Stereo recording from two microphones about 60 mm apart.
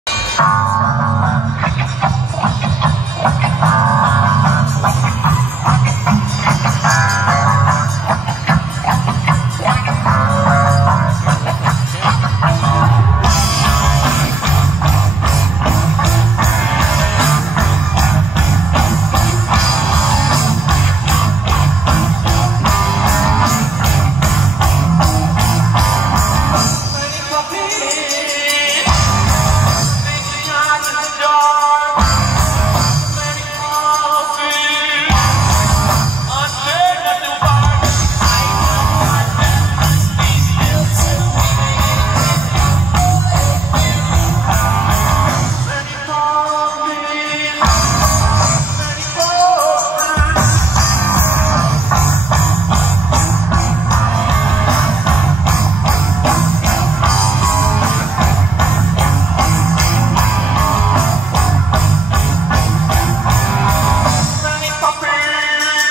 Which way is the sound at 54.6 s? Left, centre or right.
Left.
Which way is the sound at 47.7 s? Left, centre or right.
Right.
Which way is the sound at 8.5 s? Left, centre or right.
Left.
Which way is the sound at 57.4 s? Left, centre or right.
Right.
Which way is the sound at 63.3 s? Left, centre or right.
Right.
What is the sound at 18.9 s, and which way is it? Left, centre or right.
Music, centre.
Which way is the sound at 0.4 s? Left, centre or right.
Left.